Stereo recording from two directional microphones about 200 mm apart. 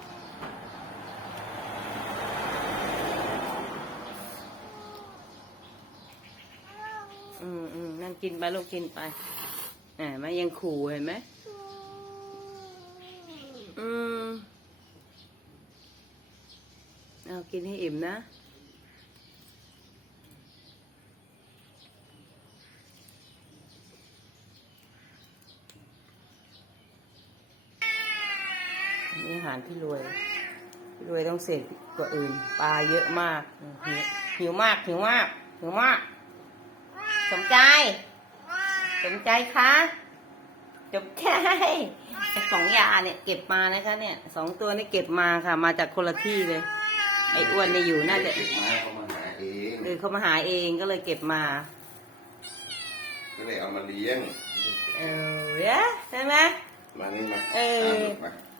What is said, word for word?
อืมอืมนั่งกินไปลูกกินไปอ่าแม่ยังขู่เห็นไหมอืมเอากินให้อิ่มนะนี่อาหารพี่รวยพี่รวยต้องเสพกว่าอื่นปลาเยอะมากหิวมากหิวมากหิวมากสนใจสนใจคะจบแค่ไอ้สองยาเนี่ยเก็บมานะคะเนี่ยสองตัวนี่เก็บมาค่ะมาจากคนละที่เลยไอ้อ้วนเนี่ยอยู่น่าจะเออเขามาหาเองก็เลยเก็บมาก็เลยเอามาเลี้ยงเออเนี่ยใช่ไหมมานี่มาเออ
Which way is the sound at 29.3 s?
20° right (ahead or behind).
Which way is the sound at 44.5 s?
10° right (ahead or behind).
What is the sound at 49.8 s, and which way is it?
A woman's voice, 15° right (ahead or behind).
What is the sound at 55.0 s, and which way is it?
A woman's voice, 15° right (ahead or behind).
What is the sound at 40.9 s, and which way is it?
A woman's voice, 5° right (ahead or behind).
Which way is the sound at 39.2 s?
5° right (ahead or behind).